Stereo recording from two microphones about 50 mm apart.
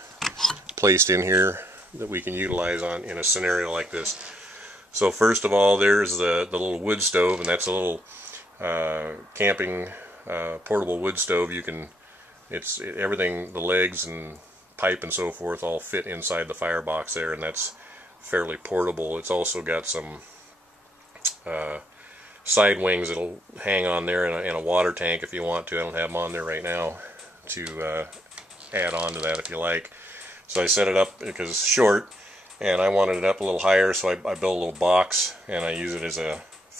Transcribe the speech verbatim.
placed in here that we can utilize on in a scenario like this. So first of all, there's the, the little wood stove, and that's a little uh, camping uh, portable wood stove. You can, it's it, everything, the legs and pipe and so forth all fit inside the firebox there, and that's fairly portable. It's also got some uh, side wings that'll hang on there, and a, and a water tank if you want to. I don't have them on there right now to uh, add on to that if you like. So I set it up because it's short, and I wanted it up a little higher, so I, I built a little box, and I use it as a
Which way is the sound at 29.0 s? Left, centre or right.
Right.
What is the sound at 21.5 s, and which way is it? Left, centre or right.
Speech, right.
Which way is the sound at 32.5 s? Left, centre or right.
Centre.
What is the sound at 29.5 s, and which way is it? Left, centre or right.
Speech, right.